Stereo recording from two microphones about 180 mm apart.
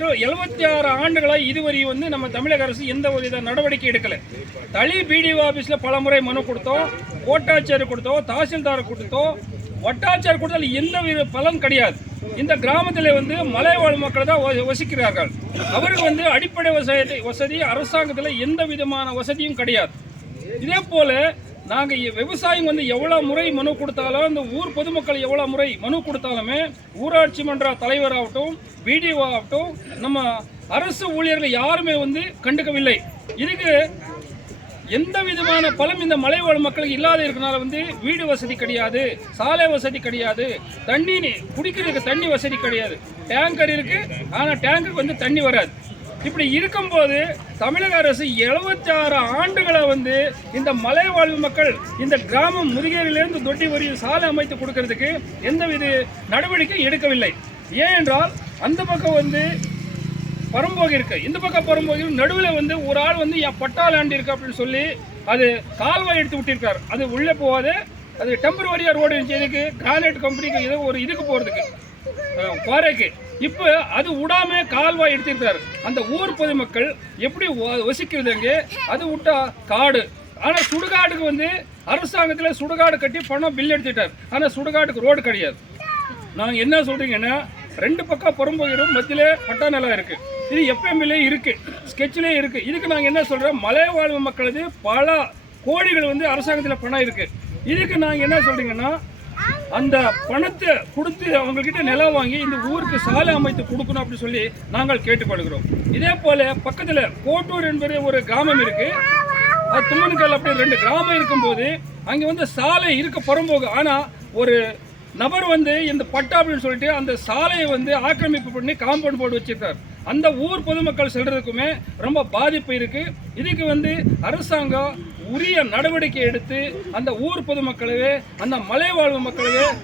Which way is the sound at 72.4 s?
Centre (ahead or behind).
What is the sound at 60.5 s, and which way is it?
Speech, 10° right (ahead or behind).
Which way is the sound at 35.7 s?
Centre (ahead or behind).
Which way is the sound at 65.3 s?
Centre (ahead or behind).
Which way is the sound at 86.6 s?
Centre (ahead or behind).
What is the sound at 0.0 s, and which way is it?
A man's voice, centre (ahead or behind).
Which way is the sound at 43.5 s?
Centre (ahead or behind).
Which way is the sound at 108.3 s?
5° left (ahead or behind).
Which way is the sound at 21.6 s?
5° left (ahead or behind).